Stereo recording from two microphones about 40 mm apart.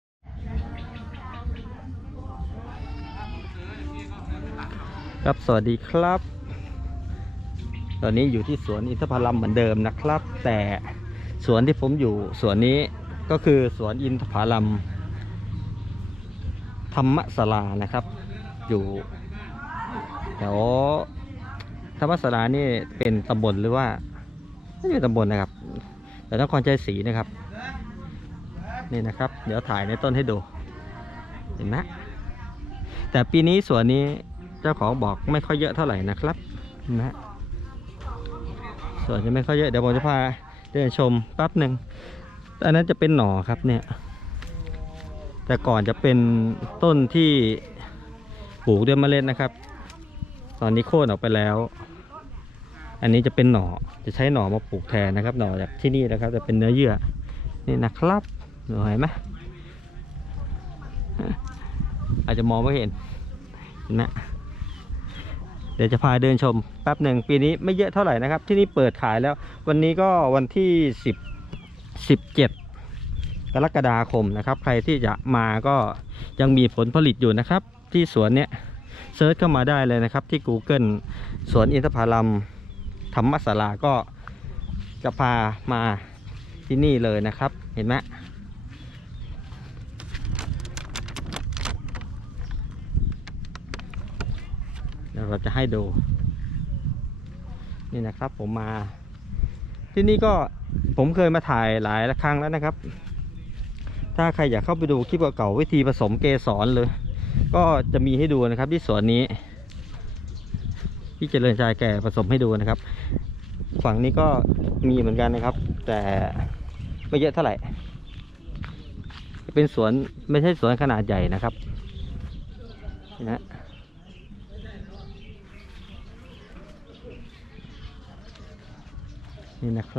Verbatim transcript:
ครับสวัสดีครับตอนนี้อยู่ที่สวนอินทผลัมเหมือนเดิมนะครับแต่สวนที่ผมอยู่สวนนี้ก็คือสวนอินทผลัมธรรมศาลานะครับอยู่แถวธรรมศาลานี่เป็นตำบลหรือว่าไม่ใช่ตำบลนะครับแต่นครชัยศรีนะครับนี่นะครับเดี๋ยวถ่ายในต้นให้ดูเห็นไหมแต่ปีนี้สวนนี้เจ้าของบอกไม่ค่อยเยอะเท่าไหร่นะครับนะส่วนจะไม่ค่อยเยอะเดี๋ยวผมจะพาเดินชมแป๊บหนึ่งอันนั้นจะเป็นหน่อครับเนี่ยแต่ก่อนจะเป็นต้นที่ปลูกด้วยเมล็ดนะครับตอนนี้โค่นออกไปแล้วอันนี้จะเป็นหน่อจะใช้หน่อมาปลูกแทนนะครับหน่อจากที่นี่นะครับจะเป็นเนื้อเยื่อนี่นะครับเห็นไหมอาจจะมองไม่เห็นนะเดี๋ยวจะพาเดินชมแป๊บหนึ่งปีนี้ไม่เยอะเท่าไหร่นะครับที่นี่เปิดขายแล้ววันนี้ก็วันที่สิบ สิบเจ็ดกรกฎาคมนะครับใครที่จะมาก็ยังมีผลผลิตอยู่นะครับที่สวนเนี้ยเซิร์ชเข้ามาได้เลยนะครับที่ Google สวนอินทผลัมธรรมศาลาก็จะพามาที่นี่เลยนะครับเห็นไหมเดี๋ยวเราจะให้ดูนี่นะครับผมมาที่นี่ก็ผมเคยมาถ่ายหลายครั้งแล้วนะครับถ้าใครอยากเข้าไปดูคลิปเก่าๆวิธีผสมเกสรเลยก็จะมีให้ดูนะครับที่สวนนี้พี่เจริญชัยแกผสมให้ดูนะครับฝั่งนี้ก็มีเหมือนกันนะครับแต่ไม่เยอะเท่าไหร่เป็นสวนไม่ใช่สวนขนาดใหญ่นะครับนะนี่นะครับ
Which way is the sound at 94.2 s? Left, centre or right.
Right.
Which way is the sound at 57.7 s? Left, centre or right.
Centre.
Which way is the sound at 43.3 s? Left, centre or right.
Right.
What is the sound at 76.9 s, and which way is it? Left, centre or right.
Speech, right.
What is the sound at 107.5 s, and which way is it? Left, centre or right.
Speech, left.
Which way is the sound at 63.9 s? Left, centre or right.
Right.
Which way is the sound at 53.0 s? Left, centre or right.
Right.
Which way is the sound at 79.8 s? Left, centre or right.
Centre.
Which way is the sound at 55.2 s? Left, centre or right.
Right.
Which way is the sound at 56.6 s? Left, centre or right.
Right.